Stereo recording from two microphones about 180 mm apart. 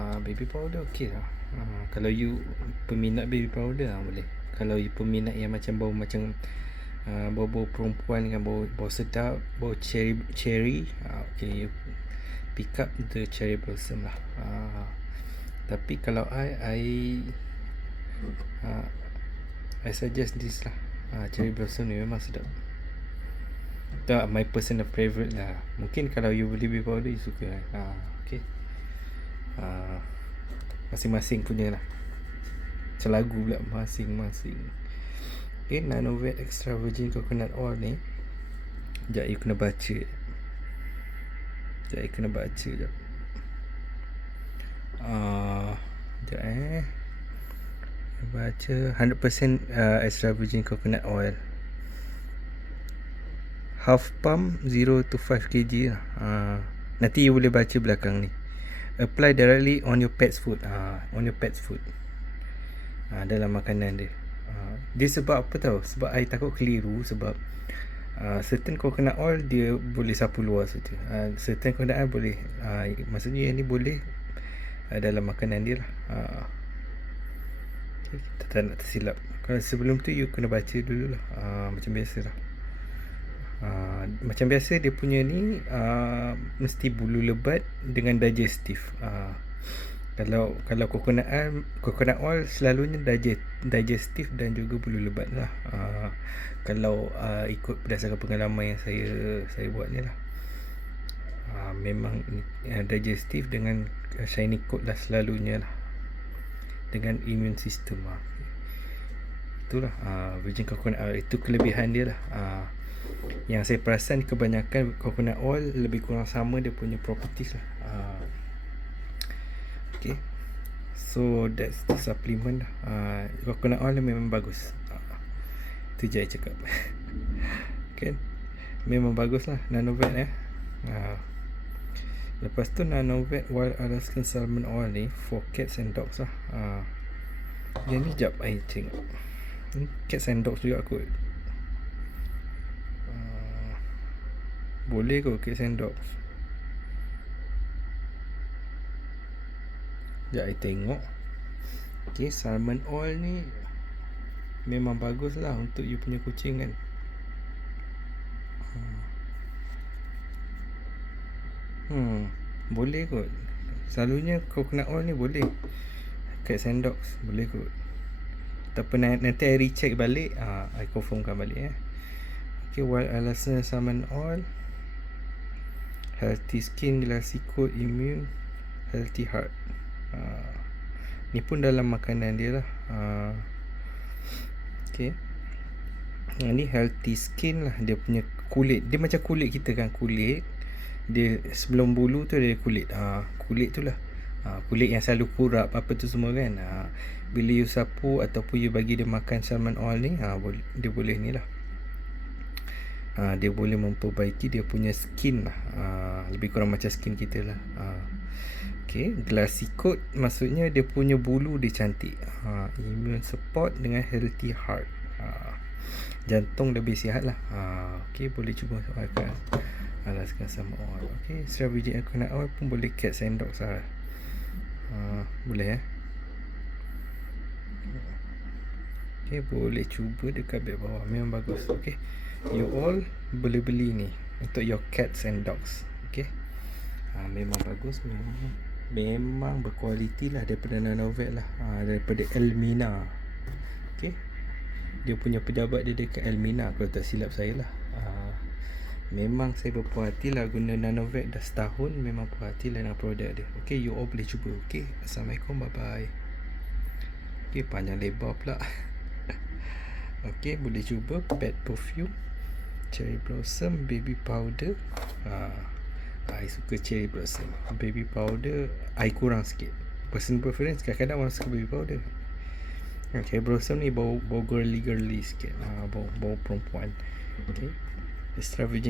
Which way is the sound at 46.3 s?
15° left (ahead or behind).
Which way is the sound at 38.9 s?
10° left (ahead or behind).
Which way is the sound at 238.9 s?
20° right (ahead or behind).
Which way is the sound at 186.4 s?
15° left (ahead or behind).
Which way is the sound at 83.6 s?
10° left (ahead or behind).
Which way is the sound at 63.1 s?
15° left (ahead or behind).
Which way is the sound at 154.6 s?
20° left (ahead or behind).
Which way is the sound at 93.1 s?
10° left (ahead or behind).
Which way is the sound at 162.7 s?
20° left (ahead or behind).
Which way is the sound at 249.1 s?
20° right (ahead or behind).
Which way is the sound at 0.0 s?
10° left (ahead or behind).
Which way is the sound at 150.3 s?
20° left (ahead or behind).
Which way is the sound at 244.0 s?
20° right (ahead or behind).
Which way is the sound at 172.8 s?
10° left (ahead or behind).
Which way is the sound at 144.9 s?
10° left (ahead or behind).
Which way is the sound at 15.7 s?
5° left (ahead or behind).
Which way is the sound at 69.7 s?
15° left (ahead or behind).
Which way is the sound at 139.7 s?
10° left (ahead or behind).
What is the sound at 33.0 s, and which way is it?
Speech, 10° left (ahead or behind).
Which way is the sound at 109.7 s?
15° left (ahead or behind).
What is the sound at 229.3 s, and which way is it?
Speech, 15° left (ahead or behind).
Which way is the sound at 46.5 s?
15° left (ahead or behind).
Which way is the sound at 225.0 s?
15° left (ahead or behind).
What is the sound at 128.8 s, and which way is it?
Speech, 10° left (ahead or behind).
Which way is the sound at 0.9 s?
10° left (ahead or behind).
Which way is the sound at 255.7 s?
Centre (ahead or behind).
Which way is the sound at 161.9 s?
20° left (ahead or behind).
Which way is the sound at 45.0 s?
30° left (ahead or behind).